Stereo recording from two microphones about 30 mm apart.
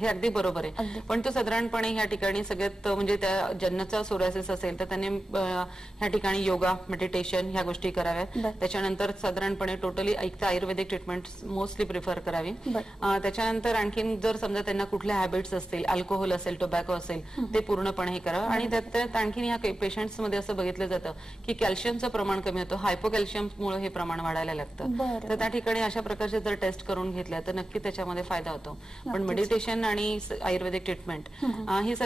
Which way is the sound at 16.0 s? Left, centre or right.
Left.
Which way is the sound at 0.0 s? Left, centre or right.
Left.